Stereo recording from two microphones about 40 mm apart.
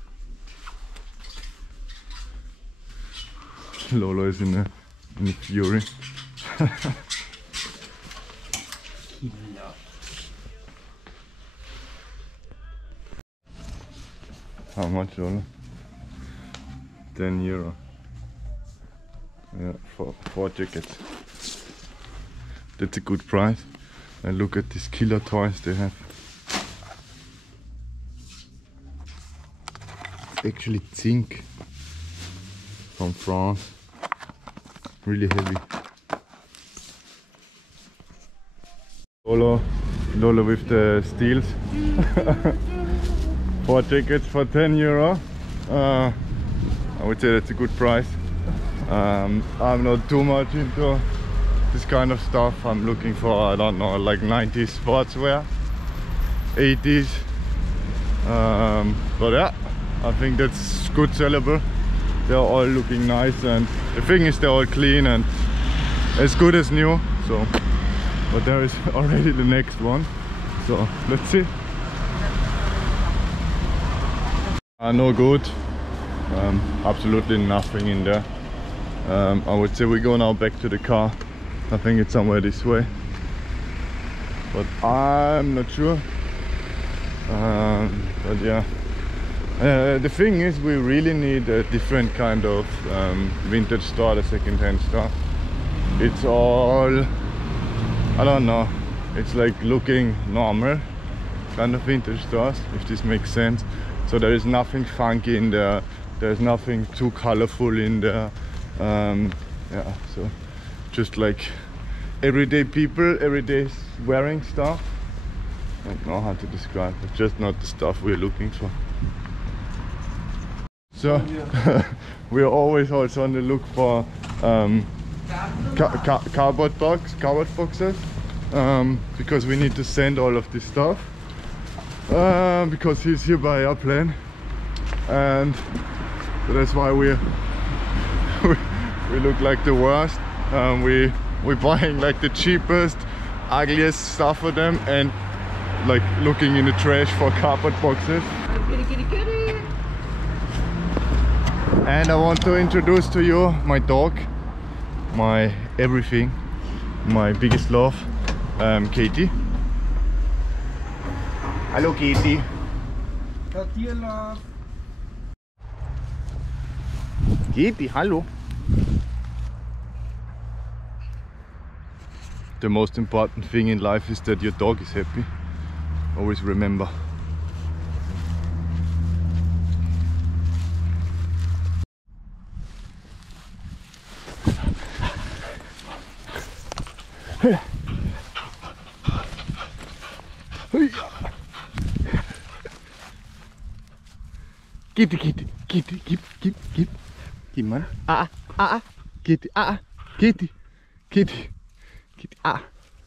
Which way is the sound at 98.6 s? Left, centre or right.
Right.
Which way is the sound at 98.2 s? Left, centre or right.
Centre.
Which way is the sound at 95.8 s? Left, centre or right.
Centre.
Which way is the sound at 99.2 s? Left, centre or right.
Centre.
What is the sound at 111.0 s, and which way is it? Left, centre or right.
Speech, centre.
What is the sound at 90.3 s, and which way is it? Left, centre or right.
Speech, centre.